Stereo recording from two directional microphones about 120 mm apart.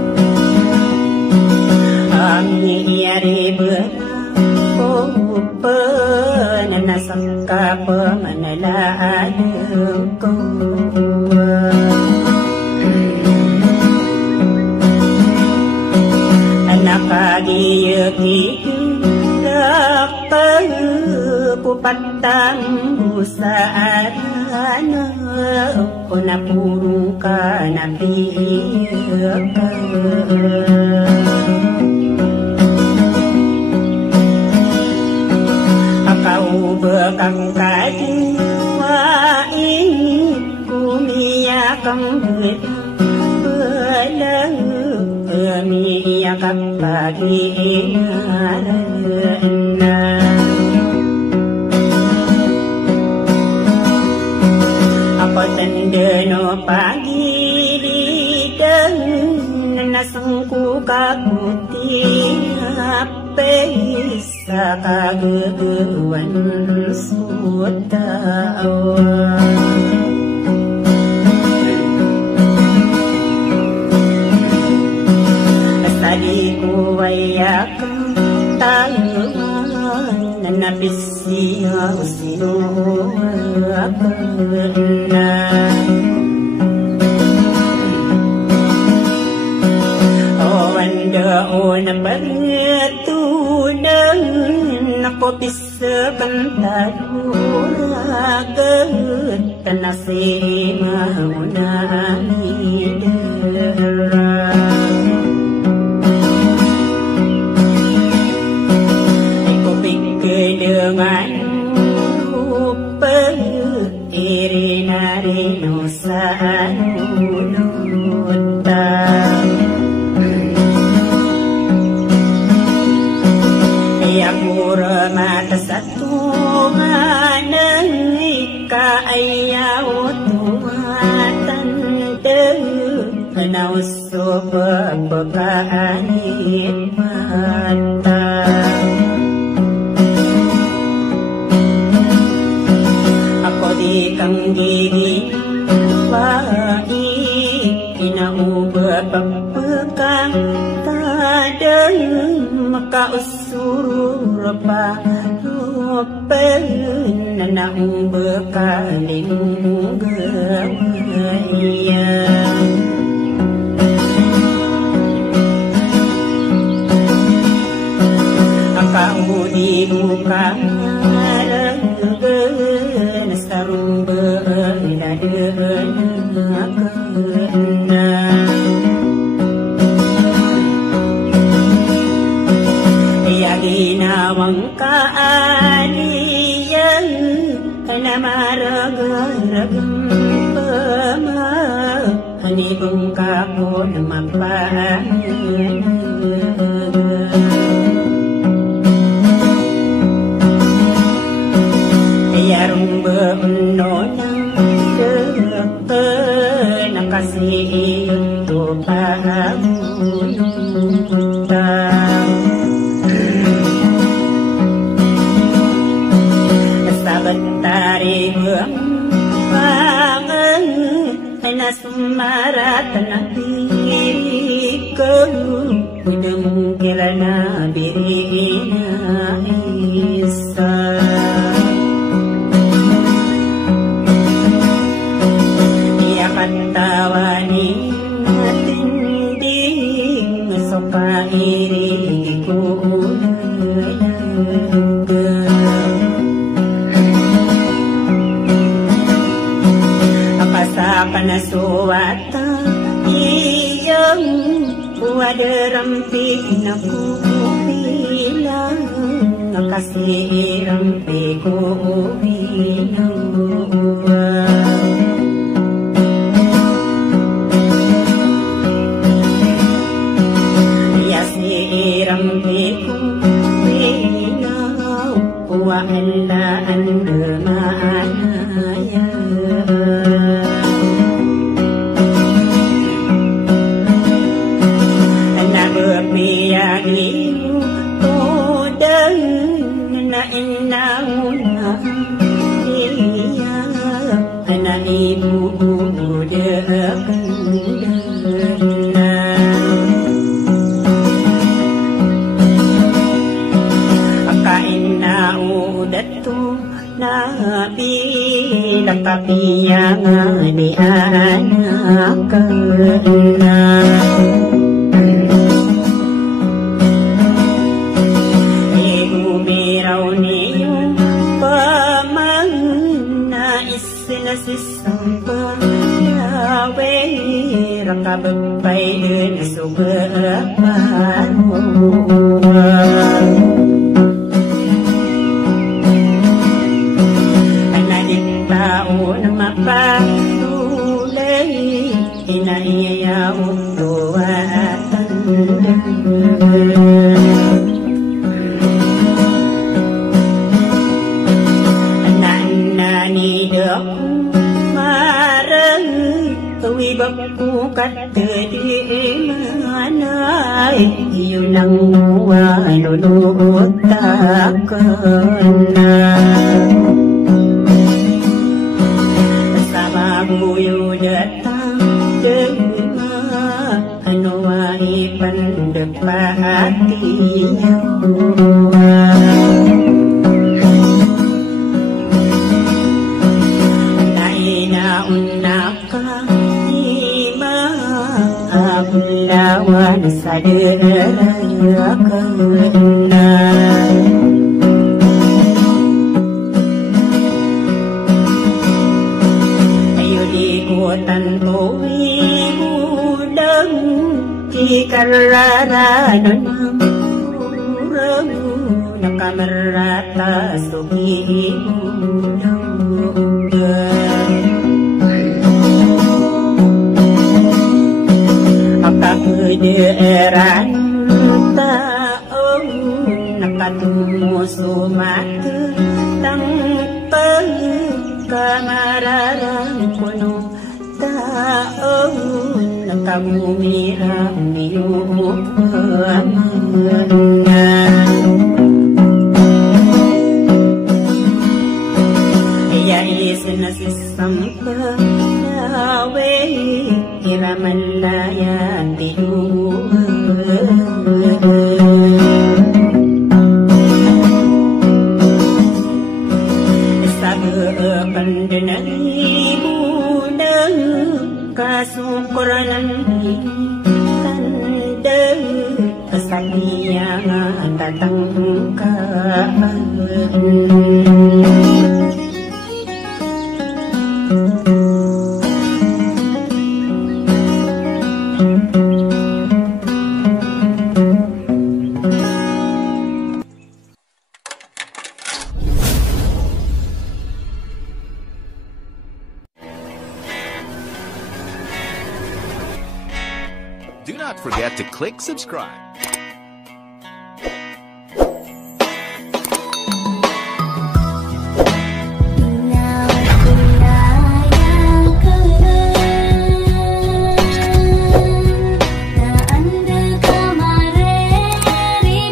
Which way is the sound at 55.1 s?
25° right (ahead or behind).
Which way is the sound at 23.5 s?
25° right (ahead or behind).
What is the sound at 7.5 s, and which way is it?
Mantra, 25° right (ahead or behind).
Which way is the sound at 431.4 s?
25° right (ahead or behind).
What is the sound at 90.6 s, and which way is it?
Music, 20° right (ahead or behind).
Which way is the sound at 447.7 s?
20° right (ahead or behind).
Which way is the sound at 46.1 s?
25° right (ahead or behind).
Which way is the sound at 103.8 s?
25° right (ahead or behind).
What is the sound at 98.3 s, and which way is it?
Music, 25° right (ahead or behind).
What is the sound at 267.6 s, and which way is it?
Music, 25° left (ahead or behind).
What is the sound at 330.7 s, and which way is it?
Music, 25° right (ahead or behind).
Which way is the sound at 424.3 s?
25° right (ahead or behind).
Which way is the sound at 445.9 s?
25° right (ahead or behind).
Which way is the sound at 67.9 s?
20° right (ahead or behind).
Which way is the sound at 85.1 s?
25° right (ahead or behind).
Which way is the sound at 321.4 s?
25° right (ahead or behind).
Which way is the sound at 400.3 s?
25° right (ahead or behind).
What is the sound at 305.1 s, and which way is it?
Music, 25° right (ahead or behind).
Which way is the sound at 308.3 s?
25° left (ahead or behind).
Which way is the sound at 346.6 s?
20° right (ahead or behind).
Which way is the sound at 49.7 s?
25° right (ahead or behind).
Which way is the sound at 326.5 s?
20° right (ahead or behind).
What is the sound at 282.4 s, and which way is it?
Music, 25° left (ahead or behind).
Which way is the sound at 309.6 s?
20° right (ahead or behind).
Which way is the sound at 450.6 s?
20° left (ahead or behind).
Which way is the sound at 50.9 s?
25° left (ahead or behind).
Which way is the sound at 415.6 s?
30° left (ahead or behind).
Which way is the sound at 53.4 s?
25° left (ahead or behind).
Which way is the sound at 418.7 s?
25° right (ahead or behind).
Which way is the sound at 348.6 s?
30° left (ahead or behind).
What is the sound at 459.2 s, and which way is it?
Music, 25° left (ahead or behind).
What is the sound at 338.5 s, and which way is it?
Music, 25° right (ahead or behind).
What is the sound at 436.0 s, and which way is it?
Music, 25° right (ahead or behind).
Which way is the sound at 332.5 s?
20° right (ahead or behind).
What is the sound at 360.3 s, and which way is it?
Carnatic music, 25° right (ahead or behind).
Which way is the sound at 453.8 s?
30° left (ahead or behind).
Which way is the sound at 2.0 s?
25° right (ahead or behind).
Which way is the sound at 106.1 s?
30° left (ahead or behind).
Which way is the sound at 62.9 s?
25° right (ahead or behind).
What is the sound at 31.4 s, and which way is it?
Music, 20° left (ahead or behind).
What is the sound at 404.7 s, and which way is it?
Music, 25° right (ahead or behind).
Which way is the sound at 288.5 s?
25° right (ahead or behind).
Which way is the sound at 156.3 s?
25° right (ahead or behind).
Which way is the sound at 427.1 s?
25° right (ahead or behind).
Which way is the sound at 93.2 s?
25° right (ahead or behind).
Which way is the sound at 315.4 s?
30° left (ahead or behind).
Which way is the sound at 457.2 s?
25° right (ahead or behind).